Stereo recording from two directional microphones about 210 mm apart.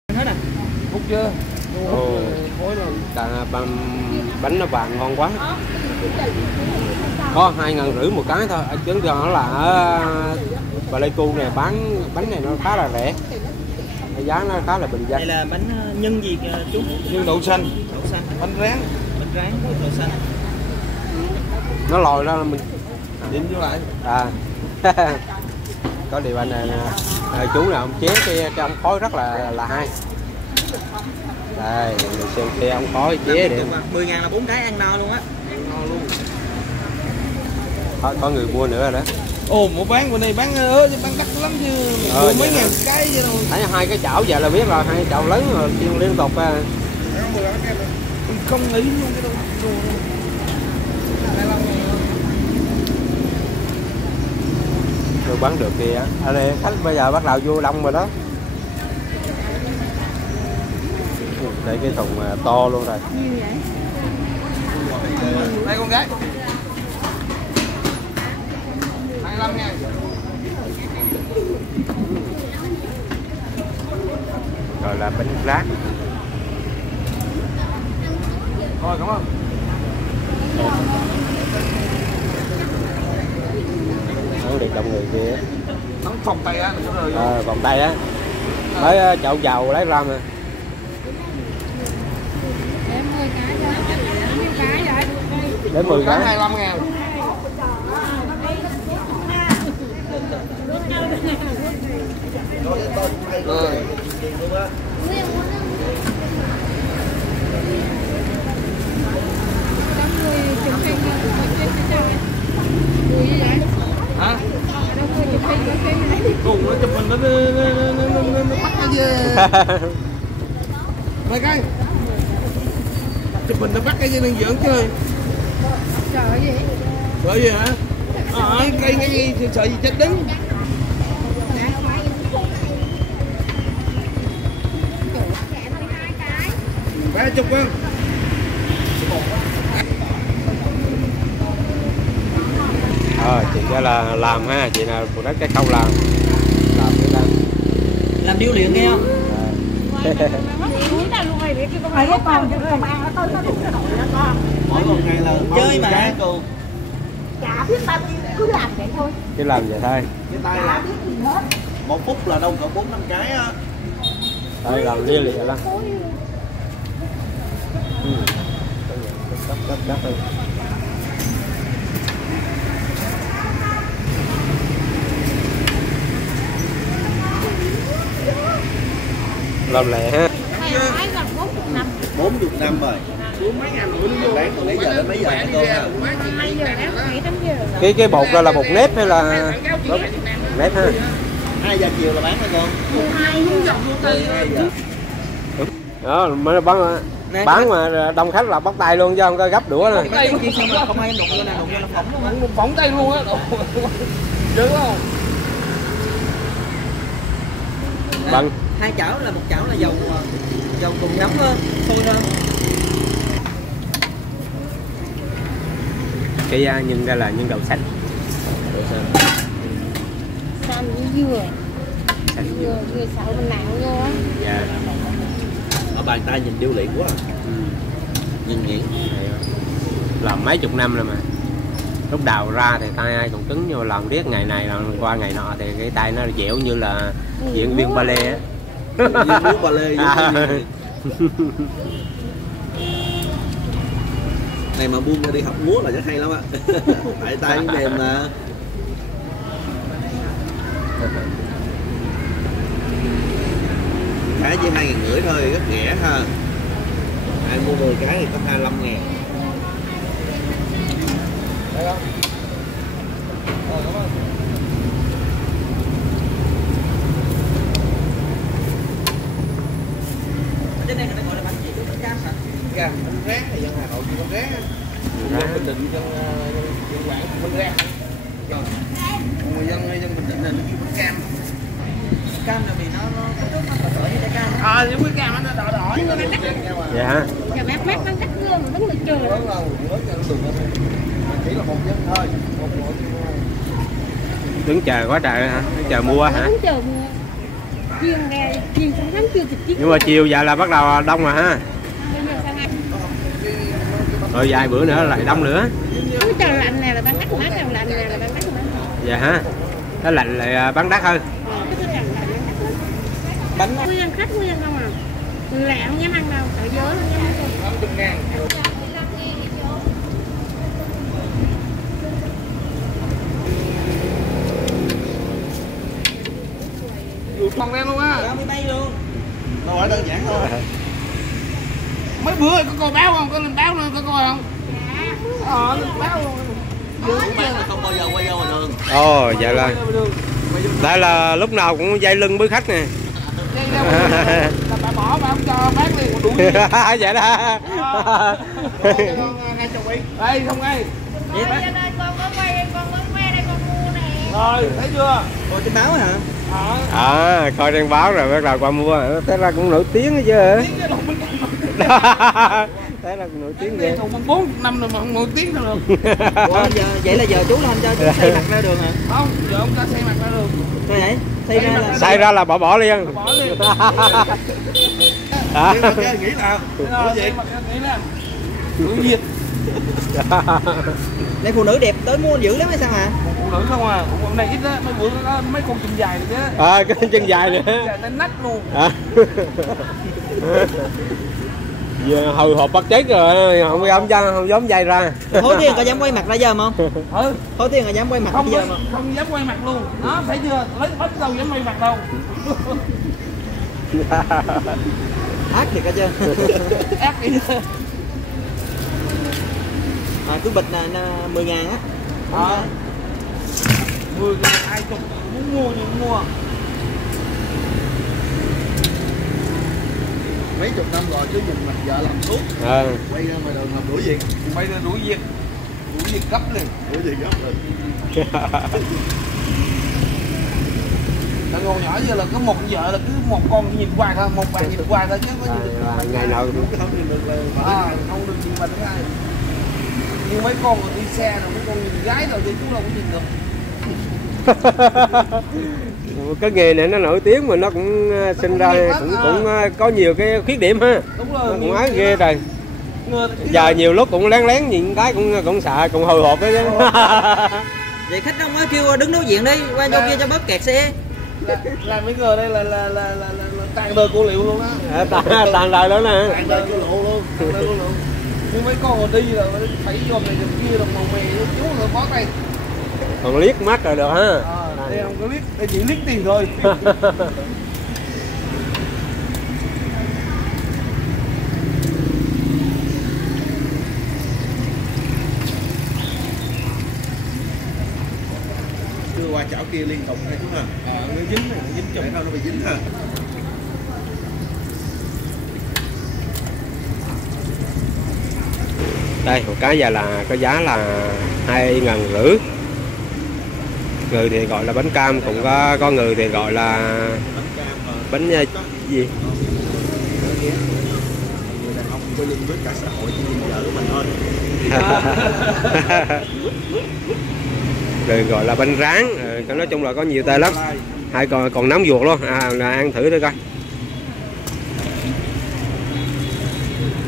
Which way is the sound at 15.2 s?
35° right (ahead or behind).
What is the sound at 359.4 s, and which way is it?
Speech, 5° left (ahead or behind).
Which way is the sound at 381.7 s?
35° left (ahead or behind).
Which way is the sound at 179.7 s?
Centre (ahead or behind).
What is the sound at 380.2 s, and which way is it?
Speech, 15° right (ahead or behind).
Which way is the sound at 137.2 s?
60° right (ahead or behind).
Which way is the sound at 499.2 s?
5° right (ahead or behind).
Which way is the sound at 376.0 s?
35° right (ahead or behind).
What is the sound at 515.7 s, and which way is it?
Speech, 10° right (ahead or behind).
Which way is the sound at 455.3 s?
5° right (ahead or behind).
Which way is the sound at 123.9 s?
25° right (ahead or behind).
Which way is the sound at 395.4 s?
30° left (ahead or behind).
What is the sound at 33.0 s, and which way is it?
Speech, centre (ahead or behind).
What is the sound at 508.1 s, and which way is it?
Speech, 10° right (ahead or behind).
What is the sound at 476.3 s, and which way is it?
A man's voice, 10° right (ahead or behind).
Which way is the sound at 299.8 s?
5° right (ahead or behind).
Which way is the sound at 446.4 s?
10° right (ahead or behind).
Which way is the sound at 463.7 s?
20° right (ahead or behind).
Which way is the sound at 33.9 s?
55° right (ahead or behind).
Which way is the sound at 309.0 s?
Centre (ahead or behind).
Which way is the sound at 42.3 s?
35° left (ahead or behind).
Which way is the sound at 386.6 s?
15° right (ahead or behind).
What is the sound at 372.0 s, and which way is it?
A man's voice, centre (ahead or behind).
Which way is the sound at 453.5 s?
Centre (ahead or behind).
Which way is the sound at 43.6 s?
Centre (ahead or behind).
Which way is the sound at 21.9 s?
5° left (ahead or behind).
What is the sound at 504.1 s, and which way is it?
Speech, 10° right (ahead or behind).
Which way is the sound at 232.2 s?
15° right (ahead or behind).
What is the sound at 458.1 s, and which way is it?
Speech, 45° left (ahead or behind).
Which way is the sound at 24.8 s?
5° left (ahead or behind).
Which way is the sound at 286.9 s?
10° right (ahead or behind).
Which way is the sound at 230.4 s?
20° right (ahead or behind).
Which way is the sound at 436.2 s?
15° right (ahead or behind).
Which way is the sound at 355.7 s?
40° left (ahead or behind).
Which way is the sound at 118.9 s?
20° right (ahead or behind).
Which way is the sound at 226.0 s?
45° left (ahead or behind).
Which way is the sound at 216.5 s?
10° right (ahead or behind).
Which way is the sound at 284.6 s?
10° right (ahead or behind).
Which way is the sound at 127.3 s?
25° right (ahead or behind).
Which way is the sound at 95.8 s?
20° right (ahead or behind).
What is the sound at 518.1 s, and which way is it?
Speech, 10° right (ahead or behind).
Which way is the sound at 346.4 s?
10° right (ahead or behind).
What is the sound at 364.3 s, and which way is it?
Speech, 15° right (ahead or behind).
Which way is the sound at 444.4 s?
15° right (ahead or behind).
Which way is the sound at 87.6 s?
20° right (ahead or behind).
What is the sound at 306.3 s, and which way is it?
Speech, 45° left (ahead or behind).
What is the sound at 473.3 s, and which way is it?
A man's voice, 5° right (ahead or behind).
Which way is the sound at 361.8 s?
5° right (ahead or behind).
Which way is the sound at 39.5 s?
30° left (ahead or behind).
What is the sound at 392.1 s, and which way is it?
Speech, 25° right (ahead or behind).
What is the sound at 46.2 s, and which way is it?
Speech, centre (ahead or behind).